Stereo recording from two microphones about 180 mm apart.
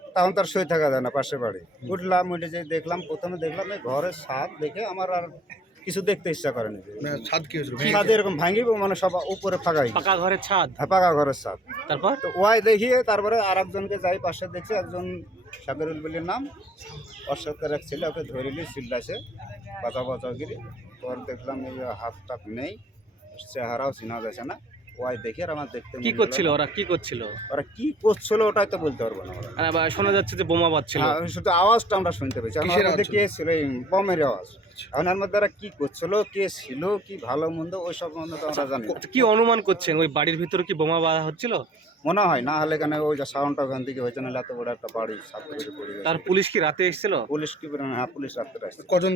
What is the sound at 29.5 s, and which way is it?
Speech, 30° right (ahead or behind).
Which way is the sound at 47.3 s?
35° left (ahead or behind).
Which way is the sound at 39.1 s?
30° right (ahead or behind).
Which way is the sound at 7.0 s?
65° left (ahead or behind).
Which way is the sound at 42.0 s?
30° left (ahead or behind).